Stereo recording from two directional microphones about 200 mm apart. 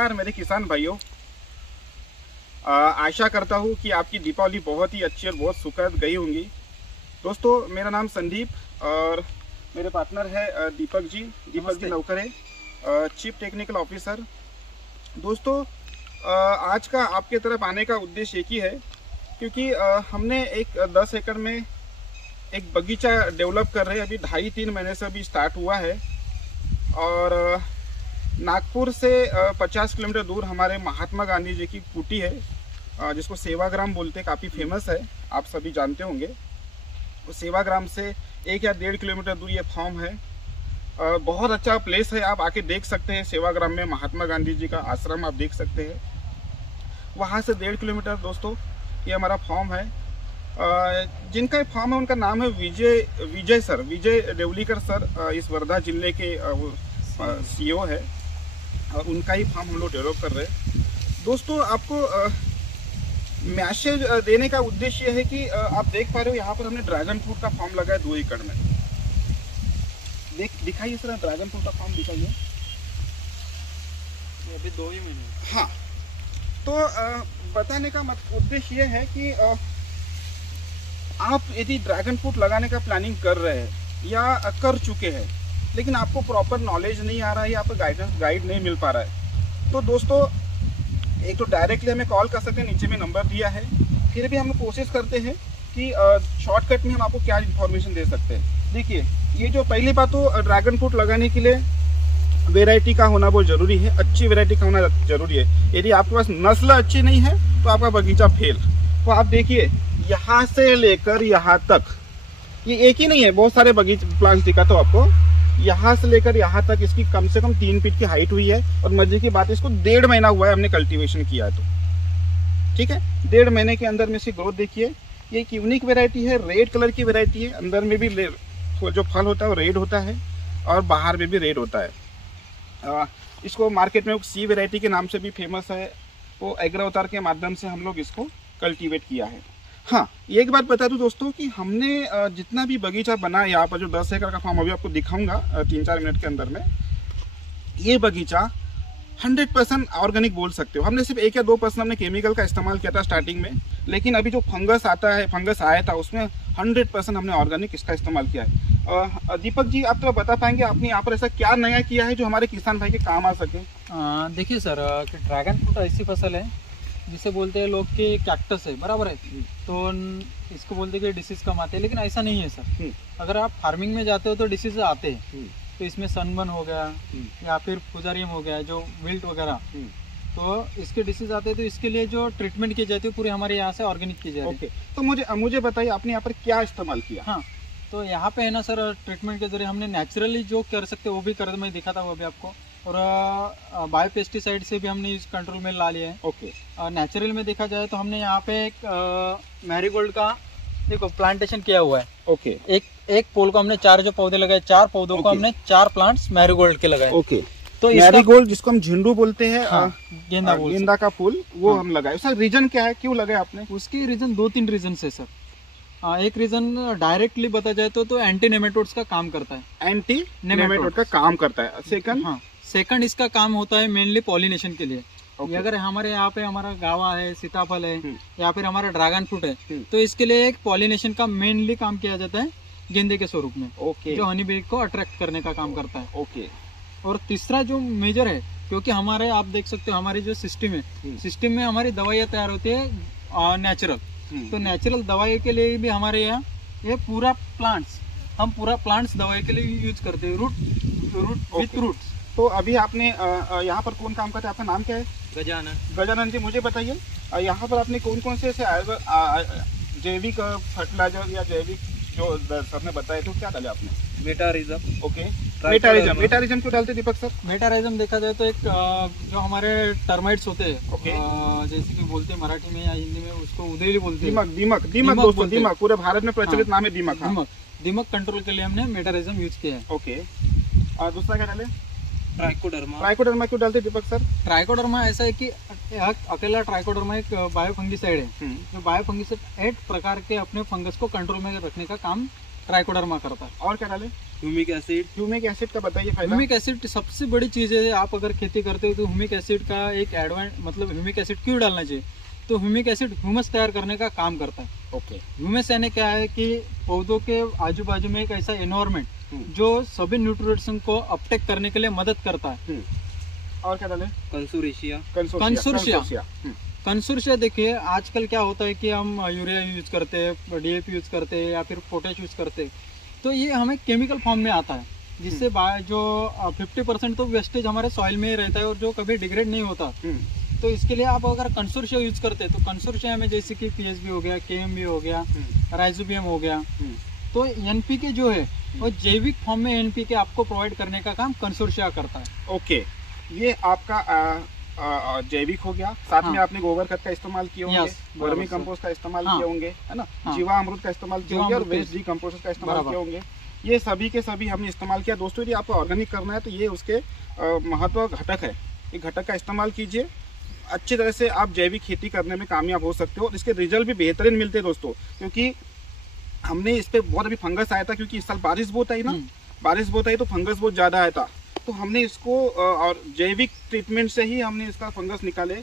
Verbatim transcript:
मेरे किसान भाइयों, आशा करता हूँ कि आपकी दीपावली बहुत ही अच्छी और बहुत सुखद गई होंगी। दोस्तों, मेरा नाम संदीप और मेरे पार्टनर है दीपक जी। दीपक जी नौकर है, चीफ टेक्निकल ऑफिसर। दोस्तों, आज का आपके तरफ आने का उद्देश्य एक ही है, क्योंकि हमने एक दस एकड़ में एक बगीचा डेवलप कर रहे हैं। अभी ढाई तीन महीने से अभी स्टार्ट हुआ है और नागपुर से पचास किलोमीटर दूर हमारे महात्मा गांधी जी की कुटी है, जिसको सेवाग्राम बोलते हैं, काफ़ी फेमस है, आप सभी जानते होंगे। वो सेवाग्राम से एक या डेढ़ किलोमीटर दूर ये फार्म है। बहुत अच्छा प्लेस है, आप आके देख सकते हैं। सेवाग्राम में महात्मा गांधी जी का आश्रम आप देख सकते हैं। वहाँ से डेढ़ किलोमीटर दोस्तों ये हमारा फार्म है। जिनका फार्म है उनका नाम है विजय विजय सर विजय देवलीकर सर। इस वर्धा जिले के वो सीईओ है और उनका ही फार्म हम लोग डेवलप कर रहे हैं। दोस्तों, आपको मैसेज देने का उद्देश्य है कि आप देख पा रहे हो यहाँ पर हमने ड्रैगन फ्रूट का फार्म लगाया दो एकड़ में। देख दिखाइए सर, ड्रैगन फ्रूट का फार्म दिखाइए। अभी दो ही महीने। हाँ, तो आ, बताने का मतलब उद्देश्य ये है कि आ, आप यदि ड्रैगन फ्रूट लगाने का प्लानिंग कर रहे हैं या कर चुके हैं, लेकिन आपको प्रॉपर नॉलेज नहीं आ रहा है या आपको गाइडेंस गाइड नहीं मिल पा रहा है, तो दोस्तों एक तो डायरेक्टली हमें कॉल कर सकते हैं, नीचे में नंबर दिया है। फिर भी हम कोशिश करते हैं कि शॉर्टकट में हम आपको क्या इन्फॉर्मेशन दे सकते हैं। देखिए, ये जो पहली बात तो ड्रैगन फ्रूट लगाने के लिए वेराइटी का होना बहुत ज़रूरी है, अच्छी वेराइटी का होना ज़रूरी है। यदि आपके पास नस्ल अच्छी नहीं है तो आपका बगीचा फेल। तो आप देखिए, यहाँ से लेकर यहाँ तक, ये एक ही नहीं है, बहुत सारे बगीचे प्लांट्स दिखाता हूँ आपको। यहाँ से लेकर यहाँ तक इसकी कम से कम तीन फीट की हाइट हुई है। और मजे की बात है, इसको डेढ़ महीना हुआ है हमने कल्टीवेशन किया है, तो ठीक है, डेढ़ महीने के अंदर में इसकी ग्रोथ देखिए। ये एक यूनिक वेराइटी है, रेड कलर की वेराइटी है। अंदर में भी जो फल होता है वो रेड होता है और बाहर में भी रेड होता है। आ, इसको मार्केट में सी वेराइटी के नाम से भी फेमस है। वो एग्रोअवतार के माध्यम से हम लोग इसको कल्टीवेट किया है। हाँ, एक बात बता दूं दोस्तों कि हमने जितना भी बगीचा बना, यहाँ पर जो दस एकड़ का फार्म अभी आपको दिखाऊंगा तीन चार मिनट के अंदर में, ये बगीचा हंड्रेड परसेंट ऑर्गेनिक बोल सकते हो। हमने सिर्फ एक या दो परसेंट हमने केमिकल का इस्तेमाल किया था स्टार्टिंग में, लेकिन अभी जो फंगस आता है फंगस आया था उसमें हंड्रेड परसेंट हमने ऑर्गेनिक इसका इस्तेमाल किया है। दीपक जी, आप तो बता पाएंगे आपने यहाँ पर ऐसा क्या नया किया है जो हमारे किसान भाई के काम आ सके? देखिए सर, कि ड्रैगन फ्रूट ऐसी फसल है जिसे बोलते हैं लोग कि कैक्टस है, बराबर है, तो इसको बोलते हैं कि डिसीज कम आते हैं, लेकिन ऐसा नहीं है सर। अगर आप फार्मिंग में जाते हो तो डिसीज आते हैं। तो इसमें सनबर्न हो गया या फिर फुजारियम हो गया, जो विल्ट वगैरह, तो इसके डिसीज आते हैं। तो इसके लिए जो ट्रीटमेंट की जाती है पूरी हमारे यहाँ से ऑर्गेनिक की जाती है। ओके, तो मुझे मुझे बताइए आपने यहाँ पर क्या इस्तेमाल किया? हाँ, तो यहाँ पे है ना सर, ट्रीटमेंट के जरिए हमने नेचुरली जो कर सकते वो भी कर, मैं दिखा था वो भी आपको। और बायो पेस्टिसाइड से भी हमने यूज कंट्रोल में ला लिया है। ओके। नेचुरल में देखा जाए तो हमने यहाँ पे एक मैरीगोल्ड का देखो प्लांटेशन किया हुआ है। ओके। एक एक पोल को हमने चार जो पौधे लगाए, चार पौधों को हमने चार प्लांट्स मैरीगोल्ड के लगाए। ओके। तो मैरीगोल्ड जिसको हम झंडू बोलते हैं, हाँ, गेंदा गेंदा का फूल, वो हाँ। हम लगाए। उसका रीजन क्या है, क्यों लगाए आपने? उसकी रीजन दो तीन रीजन है सर। आ, एक रीजन डायरेक्टली बता जाए तो, तो एंटी नेमेटोड्स का काम करता है। एंटी नेमेटोड का काम करता है। सेकंड, हाँ, सेकंड इसका काम होता है मेनली पॉलिनेशन के लिए। okay. अगर हमारे यहाँ पे हमारा गावा है, सीताफल है या फिर हमारा ड्रैगन फ्रूट है, तो इसके लिए एक पॉलिनेशन का मेनली काम किया जाता है गेंदे के स्वरूप में। okay. जो हनी बी को अट्रैक्ट करने का काम करता है। Okay okay. और तीसरा जो मेजर है, क्योंकि हमारे आप देख सकते हो हमारी जो सिस्टम है, सिस्टम में हमारी दवाइयाँ तैयार होती है नेचुरल। तो नेचुरल दवाई के लिए भी हमारे यहाँ ये पूरा प्लांट्स, हम पूरा प्लांट्स दवाई के लिए यूज करते हैं, रूट रूट विथ रूट्स। तो अभी आपने यहाँ पर कौन काम करते हैं, आपका नाम क्या है? गजानन। गजानन जी, मुझे बताइए यहाँ पर आपने कौन कौन से जैविक फर्टिलाइजर या जैविक जो सर ने बताया तो क्या डाले आपने? मेटारिज्म। ओके। मेटारिज्म मेटारिज्म क्यों डालते दीपक सर? मेटारिज्म देखा जाए तो एक जो हमारे टर्माइट्स होते हैं, ओके, जैसे कि बोलते हैं मराठी में या हिंदी में, उसको उदेली बोलते हैं। दीमक दीमक दीमक दोस्तों, दीमक पूरे भारत में प्रचलित नाम है दीमक। दीमक दीमक कंट्रोल के लिए हमने मेटारिज्म यूज किया है। ओके। और दूसरा क्या डाले? ट्राइकोडर्मा। ट्राइकोडर्मा क्यों डालते दीपक सर? ट्राइकोडर्मा ऐसा है कि अकेला ट्राइकोडर्मा एक बायोफंगिसाइड है, जो बायोफंगिसाइड एक प्रकार के अपने फंगस को कंट्रोल में रखने का काम ट्राइकोडर्मा करता है। और क्या डाले? Humic acid. ह्यूमिक एसिड का बताइए फायदा। ह्यूमिक एसिड सबसे बड़ी चीज है, आप अगर खेती करते हो तो ह्यूमिक एसिड का एक एडवांस, मतलब ह्यूमिक एसिड क्यों डालना चाहिए, तो ह्यूमिक एसिड ह्यूमस तैयार करने का काम करता है। ओके। ह्यूमस यानी क्या है कि पौधों के आजू बाजू में एक ऐसा एनवायरमेंट जो सभी न्यूट्रिएंट्स को अपटेक करने के लिए मदद करता है। और क्या डाले? कंसोर्शिया। कंसोर्शिया कंसोर्शिया देखिए आजकल क्या होता है कि हम यूरिया यूज करते हैं, डीएपी यूज करते हैं या फिर पोटैश यूज करते हैं, तो ये हमें केमिकल फॉर्म में आता है, जिससे जो फिफ्टी परसेंट तो वेस्टेज हमारे सॉइल में ही रहता है और जो कभी डिग्रेड नहीं होता। तो इसके लिए आप अगर कंसोर्शिया यूज करते हैं तो कंसोर्शिया में जैसे कि पीएसबी हो गया, केएमबी हो गया, राइजोबियम हो गया, तो एनपीके जो है वो जैविक फॉर्म में एनपीके आपको प्रोवाइड करने का काम कंसोर्शिया करता है। ओके। ये आपका जैविक हो गया, साथ हाँ। में आपने गोबर खत का इस्तेमाल किए होंगे, वर्मी कंपोस्ट का इस्तेमाल हाँ। किए होंगे, है ना, हाँ। जीवामृत का इस्तेमाल किए होंगे और वेस्ट डीकंपोजर का इस्तेमाल किए होंगे। ये सभी के सभी हमने इस्तेमाल किया। दोस्तों यदि आपको ऑर्गेनिक करना है तो ये उसके महत्व घटक है, ये घटक का इस्तेमाल कीजिए, अच्छी तरह से आप जैविक खेती करने में कामयाब हो सकते हो और इसके रिजल्ट भी बेहतरीन मिलते हैं दोस्तों। क्योंकि हमने इस पे बहुत अभी फंगस आया था, क्योंकि इस साल बारिश बहुत आई ना, बारिश बहुत आई तो फंगस बहुत ज़्यादा आया था, तो हमने इसको और जैविक ट्रीटमेंट से ही हमने इसका फंगस निकाले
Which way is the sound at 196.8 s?
15° left (ahead or behind).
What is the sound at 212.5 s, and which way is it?
Speech, 20° right (ahead or behind).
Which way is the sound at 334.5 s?
15° left (ahead or behind).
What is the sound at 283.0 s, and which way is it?
Speech, 20° right (ahead or behind).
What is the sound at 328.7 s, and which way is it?
Speech, 15° left (ahead or behind).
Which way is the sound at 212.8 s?
5° right (ahead or behind).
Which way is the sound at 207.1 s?
15° right (ahead or behind).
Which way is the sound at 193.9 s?
20° left (ahead or behind).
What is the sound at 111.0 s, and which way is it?
Speech, 15° right (ahead or behind).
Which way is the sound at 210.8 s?
10° right (ahead or behind).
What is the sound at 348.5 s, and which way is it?
Speech, 10° right (ahead or behind).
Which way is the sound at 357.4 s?
Centre (ahead or behind).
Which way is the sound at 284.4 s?
20° left (ahead or behind).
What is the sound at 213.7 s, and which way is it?
Speech, 20° left (ahead or behind).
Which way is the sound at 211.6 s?
15° right (ahead or behind).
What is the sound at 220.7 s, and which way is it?
Speech, 15° right (ahead or behind).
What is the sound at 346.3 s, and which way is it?
Speech, 10° right (ahead or behind).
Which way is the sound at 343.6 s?
10° right (ahead or behind).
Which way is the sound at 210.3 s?
35° left (ahead or behind).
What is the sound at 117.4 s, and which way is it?
Speech, 15° right (ahead or behind).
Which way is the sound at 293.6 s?
10° right (ahead or behind).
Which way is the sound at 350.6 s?
15° right (ahead or behind).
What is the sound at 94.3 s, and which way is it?
Speech, centre (ahead or behind).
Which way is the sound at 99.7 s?
Centre (ahead or behind).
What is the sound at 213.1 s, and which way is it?
Speech, 15° right (ahead or behind).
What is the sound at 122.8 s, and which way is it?
Speech, centre (ahead or behind).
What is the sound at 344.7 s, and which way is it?
Speech, centre (ahead or behind).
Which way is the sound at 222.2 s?
20° left (ahead or behind).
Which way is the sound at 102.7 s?
15° right (ahead or behind).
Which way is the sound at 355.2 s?
10° right (ahead or behind).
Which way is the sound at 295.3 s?
20° right (ahead or behind).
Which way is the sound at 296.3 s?
20° left (ahead or behind).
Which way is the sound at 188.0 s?
20° left (ahead or behind).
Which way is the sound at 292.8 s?
15° left (ahead or behind).